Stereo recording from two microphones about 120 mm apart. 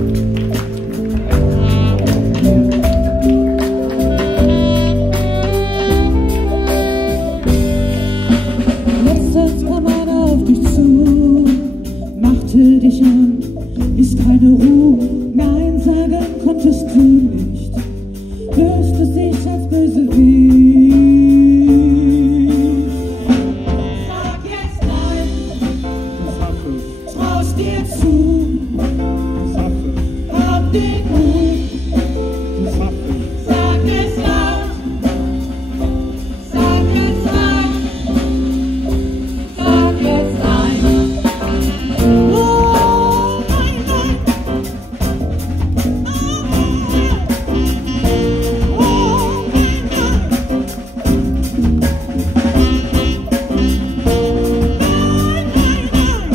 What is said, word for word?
Letztens kam einer auf dich zu, machte dich an, ist keine Ruhe, nein sagen konntest du nicht, löste sich als Bösewicht. Sag jetzt nein, traust dir zu, hab den Mut, sag es laut, sag es laut, sag jetzt nein. Oh nein, nein, oh nein, nein.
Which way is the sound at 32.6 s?
65° right (ahead or behind).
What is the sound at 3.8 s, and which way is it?
Music, 40° right (ahead or behind).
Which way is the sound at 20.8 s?
60° right (ahead or behind).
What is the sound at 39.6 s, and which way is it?
Music, 50° right (ahead or behind).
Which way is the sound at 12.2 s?
60° right (ahead or behind).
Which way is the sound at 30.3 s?
65° right (ahead or behind).